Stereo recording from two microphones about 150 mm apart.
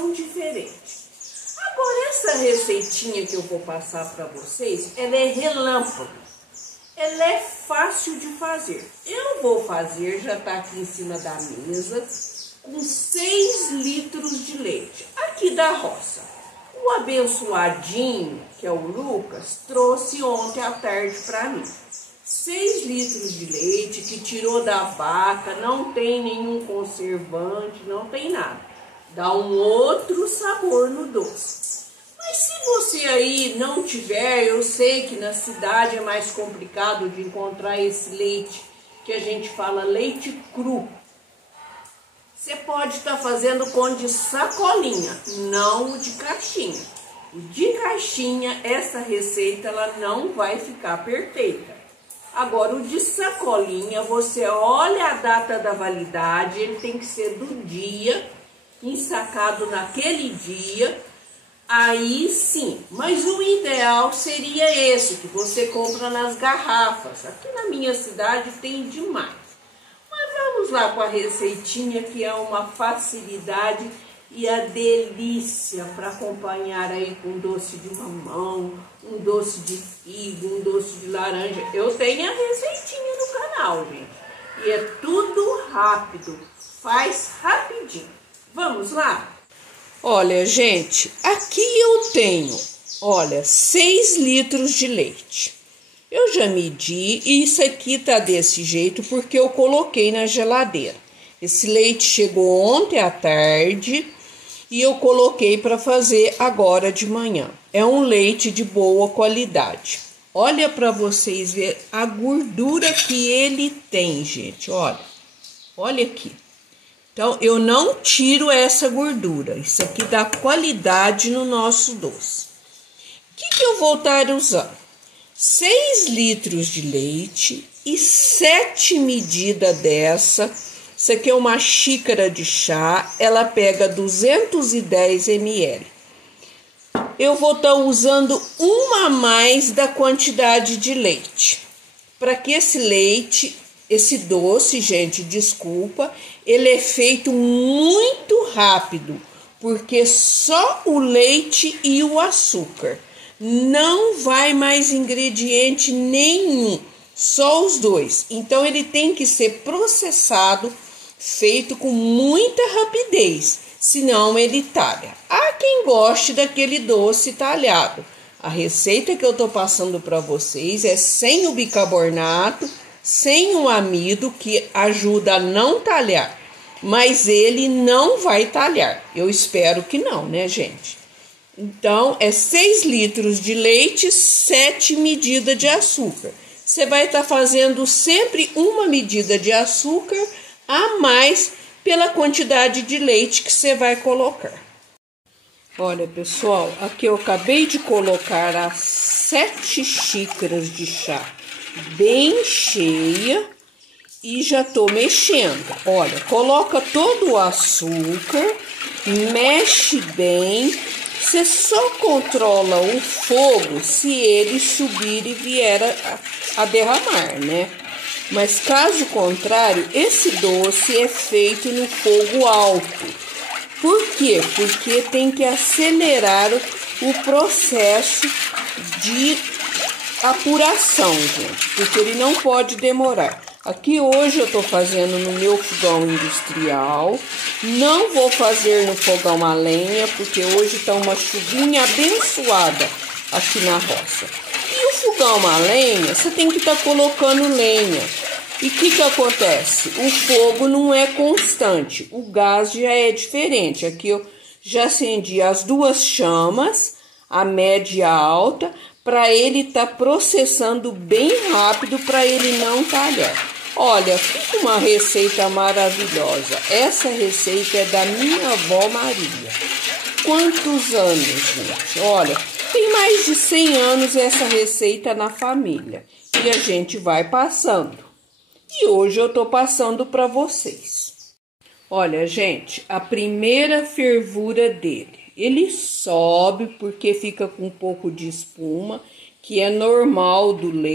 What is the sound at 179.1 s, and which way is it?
Speech, centre (ahead or behind).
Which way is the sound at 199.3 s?
Centre (ahead or behind).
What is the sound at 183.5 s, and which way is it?
Speech, 5° right (ahead or behind).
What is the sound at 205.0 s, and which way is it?
Speech, 25° right (ahead or behind).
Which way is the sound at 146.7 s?
10° right (ahead or behind).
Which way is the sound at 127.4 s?
5° right (ahead or behind).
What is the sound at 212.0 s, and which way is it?
Speech, 5° right (ahead or behind).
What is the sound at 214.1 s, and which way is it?
Speech, centre (ahead or behind).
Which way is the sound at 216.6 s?
35° right (ahead or behind).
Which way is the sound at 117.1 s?
Centre (ahead or behind).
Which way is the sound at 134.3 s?
Centre (ahead or behind).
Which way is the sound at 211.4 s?
30° right (ahead or behind).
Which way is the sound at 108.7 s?
10° left (ahead or behind).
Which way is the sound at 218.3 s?
35° right (ahead or behind).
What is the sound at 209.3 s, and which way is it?
Speech, centre (ahead or behind).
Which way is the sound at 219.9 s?
10° right (ahead or behind).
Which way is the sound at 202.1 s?
Centre (ahead or behind).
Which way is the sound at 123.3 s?
5° right (ahead or behind).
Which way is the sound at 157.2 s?
Centre (ahead or behind).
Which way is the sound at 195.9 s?
5° right (ahead or behind).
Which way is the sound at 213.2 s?
30° right (ahead or behind).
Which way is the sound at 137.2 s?
5° right (ahead or behind).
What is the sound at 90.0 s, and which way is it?
A woman's voice, centre (ahead or behind).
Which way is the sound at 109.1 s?
5° right (ahead or behind).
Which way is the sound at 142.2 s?
Centre (ahead or behind).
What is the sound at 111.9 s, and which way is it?
Speech, centre (ahead or behind).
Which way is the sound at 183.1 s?
15° right (ahead or behind).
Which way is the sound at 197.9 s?
25° right (ahead or behind).